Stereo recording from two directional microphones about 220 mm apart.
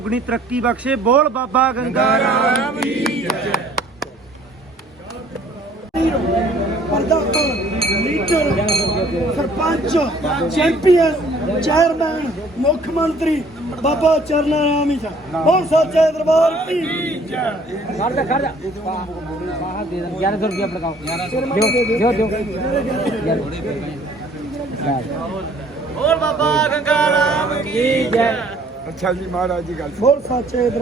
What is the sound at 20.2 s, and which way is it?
Speech, 40° left (ahead or behind).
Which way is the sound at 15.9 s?
30° left (ahead or behind).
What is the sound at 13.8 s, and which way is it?
Speech, 30° left (ahead or behind).